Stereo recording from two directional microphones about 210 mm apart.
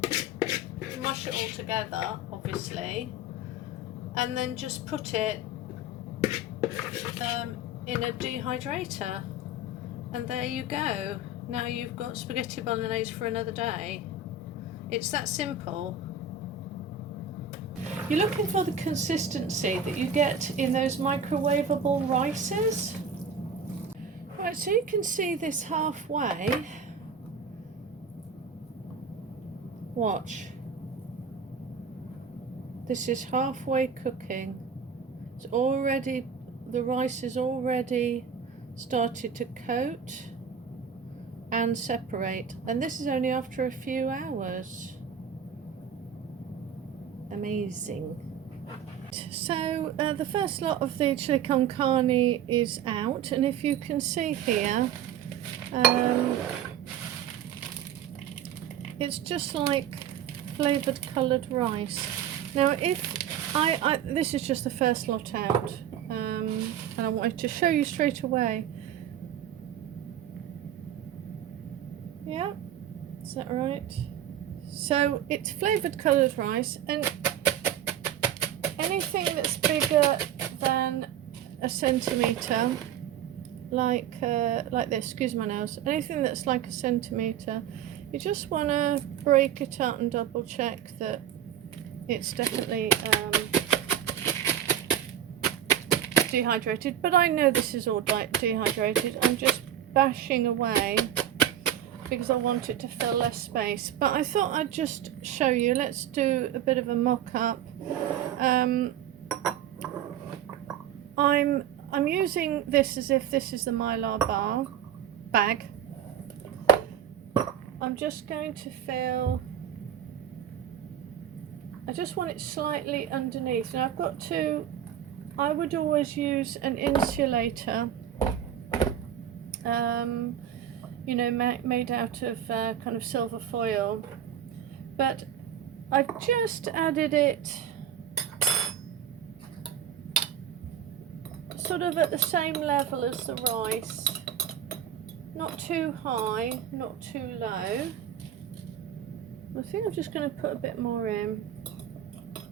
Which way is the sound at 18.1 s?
35° right (ahead or behind).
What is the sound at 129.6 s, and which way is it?
A woman's voice, 45° right (ahead or behind).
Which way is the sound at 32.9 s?
35° right (ahead or behind).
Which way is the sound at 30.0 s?
35° right (ahead or behind).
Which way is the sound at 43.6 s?
40° right (ahead or behind).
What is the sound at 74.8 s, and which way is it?
Speech, 25° right (ahead or behind).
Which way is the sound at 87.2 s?
40° right (ahead or behind).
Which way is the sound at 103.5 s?
45° right (ahead or behind).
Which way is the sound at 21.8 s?
35° right (ahead or behind).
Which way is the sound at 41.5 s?
35° right (ahead or behind).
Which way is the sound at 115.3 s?
45° right (ahead or behind).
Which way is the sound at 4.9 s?
30° right (ahead or behind).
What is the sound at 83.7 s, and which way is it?
Speech, 35° right (ahead or behind).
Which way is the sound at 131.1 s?
45° right (ahead or behind).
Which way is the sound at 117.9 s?
45° right (ahead or behind).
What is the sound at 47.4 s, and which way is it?
A woman's voice, 35° right (ahead or behind).